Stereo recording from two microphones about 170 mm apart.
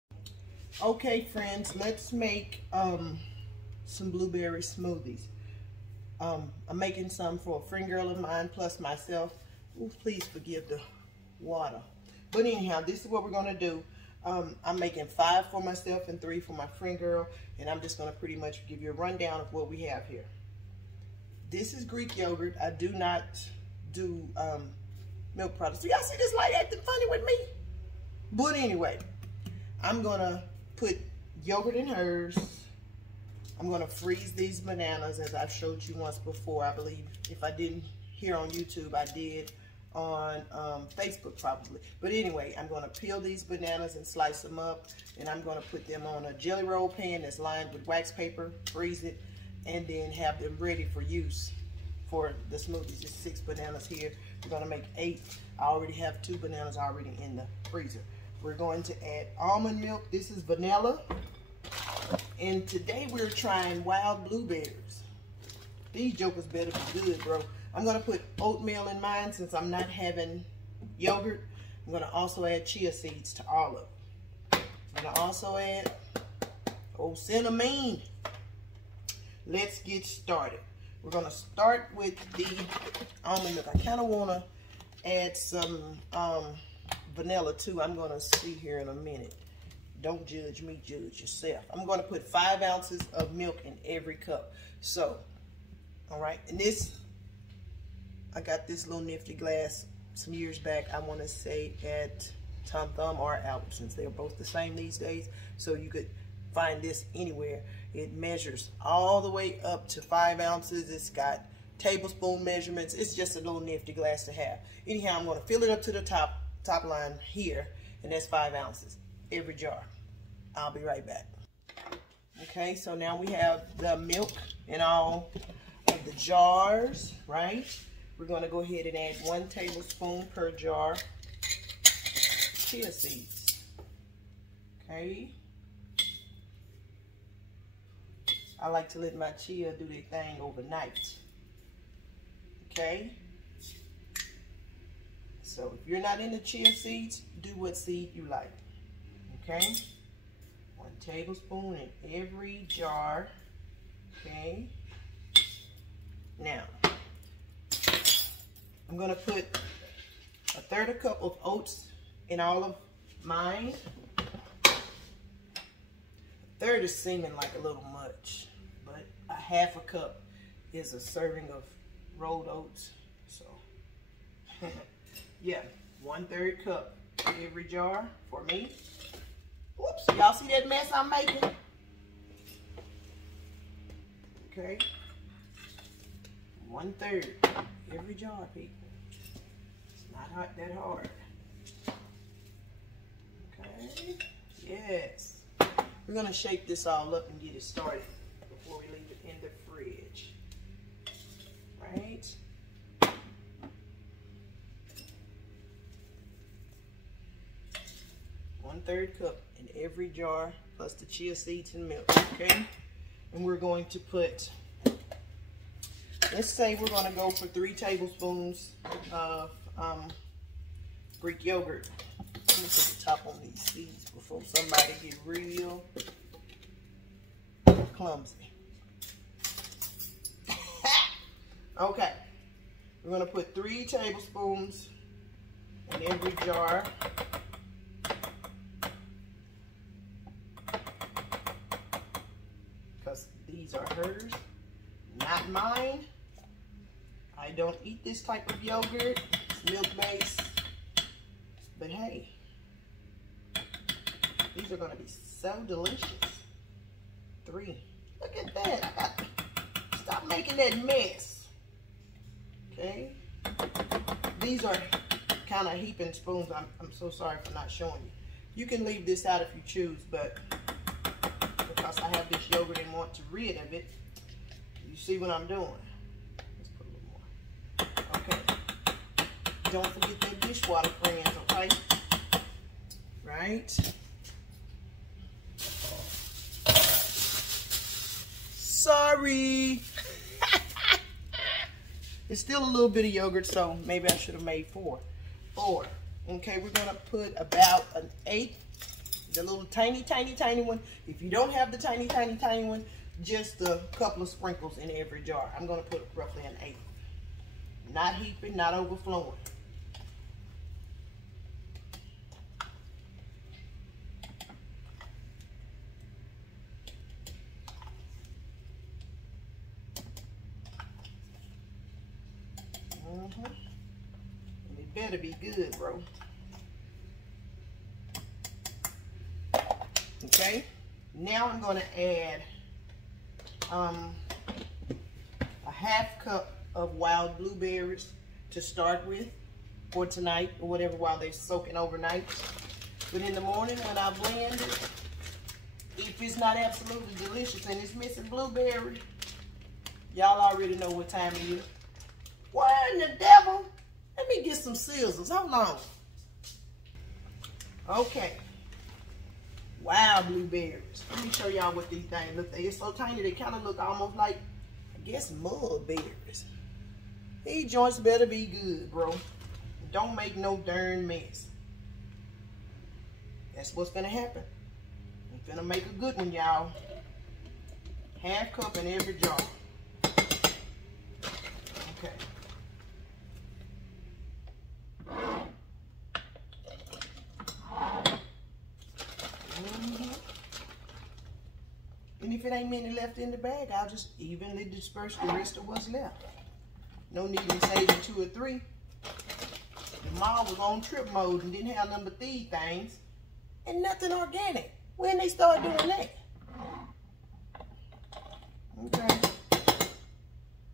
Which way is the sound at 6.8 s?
15° left (ahead or behind).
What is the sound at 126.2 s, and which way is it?
Speech, 15° left (ahead or behind).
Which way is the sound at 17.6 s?
15° left (ahead or behind).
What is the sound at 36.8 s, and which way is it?
Speech, 15° left (ahead or behind).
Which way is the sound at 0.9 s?
15° left (ahead or behind).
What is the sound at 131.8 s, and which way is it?
Rattle, 35° right (ahead or behind).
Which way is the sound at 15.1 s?
15° left (ahead or behind).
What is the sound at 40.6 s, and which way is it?
Speech, 15° left (ahead or behind).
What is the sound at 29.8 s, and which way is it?
A man's voice, 15° left (ahead or behind).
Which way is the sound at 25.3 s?
15° left (ahead or behind).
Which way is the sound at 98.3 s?
15° left (ahead or behind).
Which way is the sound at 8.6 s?
15° left (ahead or behind).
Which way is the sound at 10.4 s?
15° left (ahead or behind).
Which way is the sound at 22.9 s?
15° left (ahead or behind).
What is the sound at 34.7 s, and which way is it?
Speech, 15° left (ahead or behind).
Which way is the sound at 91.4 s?
15° left (ahead or behind).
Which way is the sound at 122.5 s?
15° left (ahead or behind).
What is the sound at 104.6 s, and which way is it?
Speech, 10° left (ahead or behind).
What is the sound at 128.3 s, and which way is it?
Speech, 15° left (ahead or behind).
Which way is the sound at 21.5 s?
15° left (ahead or behind).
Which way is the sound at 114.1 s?
15° left (ahead or behind).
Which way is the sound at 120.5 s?
15° left (ahead or behind).